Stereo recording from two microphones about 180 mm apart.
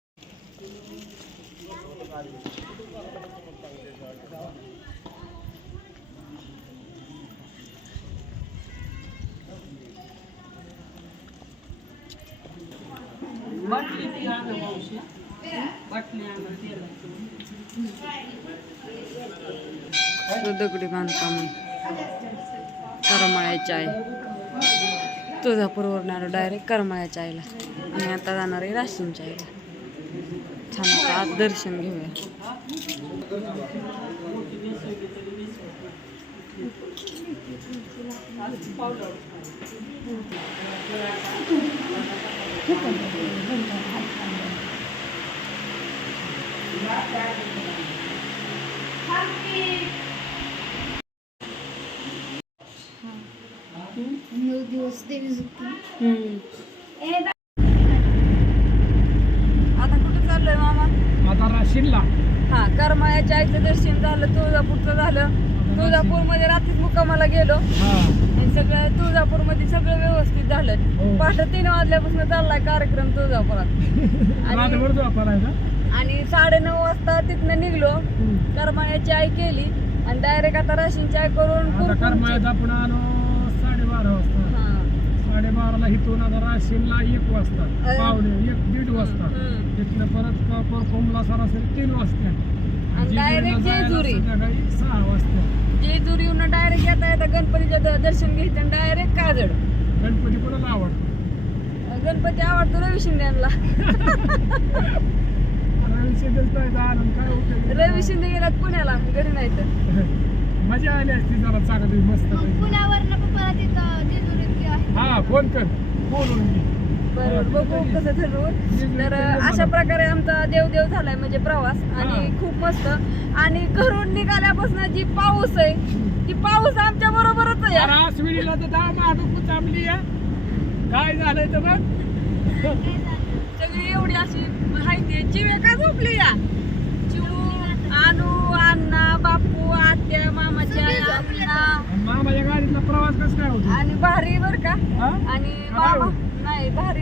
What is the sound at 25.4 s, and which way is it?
Speech, centre (ahead or behind).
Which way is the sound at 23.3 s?
Centre (ahead or behind).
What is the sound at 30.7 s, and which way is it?
Speech, 15° right (ahead or behind).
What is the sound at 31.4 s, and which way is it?
Speech, centre (ahead or behind).